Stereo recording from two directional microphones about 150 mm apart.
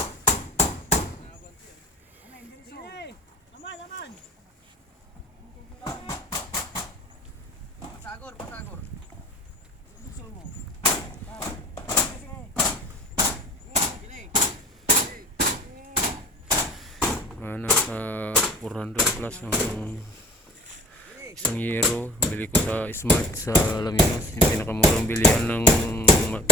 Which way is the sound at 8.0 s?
10° left (ahead or behind).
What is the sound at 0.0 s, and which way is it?
Chop, 50° left (ahead or behind).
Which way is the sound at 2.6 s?
90° left.